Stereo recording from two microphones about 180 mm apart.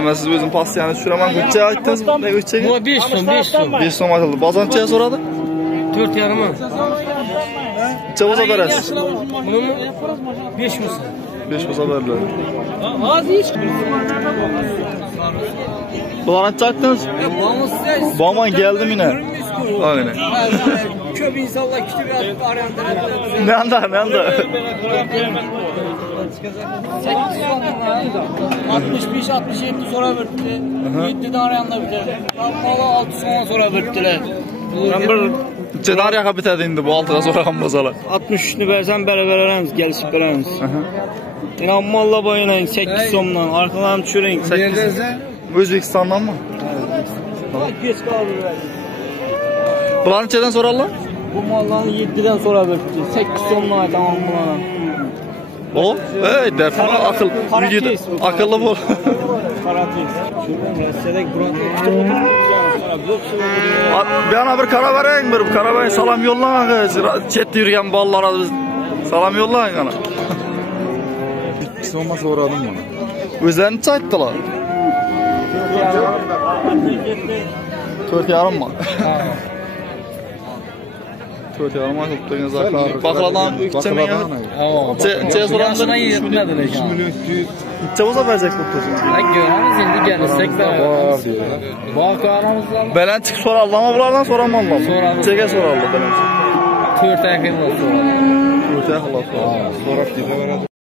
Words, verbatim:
Men siz o'zim passiyani tushiraman. Necha aytdingiz bunday o'chaga? Bu besh so'm, besh so'm. besh so'm aytildi. Bozoncha so'radi? to'rt yarim ming. Necha bo'lsa berasiz? Buni besh ming. besh bo'lsa beriladi. Hozir bular necha aytdingiz? Boman keldi mina. Aynen. Köp insanlar kütüp yatıp arayandılar. Ne anda, ne anda? altmış beş altmış yedi sonra verdiler. yedide arayanlar bitirdi. Kapalı altı sonra sonra verdiler. Ben bir çedar yaka bitirdi indi bu altıda sonra kan bazalar. altmış üçünü versen beraber öğreniriz, gelişip öğreniriz. Yani ammalla boyunayın sekiz somdan, arkalarını çüreyim. Özbekistan'dan mı? Evet. Geç kaldı verdim. Bular neçeden sorarlar? Bu mallarını yediden sonra verdi. sekiz somdan tamam bulan. O? Hey, dersin akıl. Akıllı bu. Karatis. Şuradan rastladık buranın. Bir ana bir kara verin, bir kara verin. Salam yollayın. Çetli yürüyen ballara biz salam yollayın ana. Hiç olmaz uğradım bana. Özlerini çayttılar. Dört yarım mı? Dört yarım mı? Bakladan üççe mi? Çeye soran da üç milyon üç yüz. Neçe olsa verecek bu kızı? Görürüz şimdi gelirsek de var diyor. Bak aramızda. Belen çık sorarlar ama bunlardan soramam lan. Sorarlar. Çeke sorarlar belen çık. Dört yakınlar sorarlar. Dört yakınlar sorarlar. Sorar diye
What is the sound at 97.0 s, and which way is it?
A man's voice, 85° left.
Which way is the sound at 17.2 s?
70° left (ahead or behind).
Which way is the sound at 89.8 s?
90° left.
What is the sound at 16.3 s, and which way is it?
Speech, 30° left (ahead or behind).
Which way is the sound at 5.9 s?
90° left.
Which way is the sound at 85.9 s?
90° left.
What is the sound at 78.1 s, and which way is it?
Speech, 25° left (ahead or behind).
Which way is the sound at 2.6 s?
90° left.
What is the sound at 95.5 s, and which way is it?
Speech, 10° right (ahead or behind).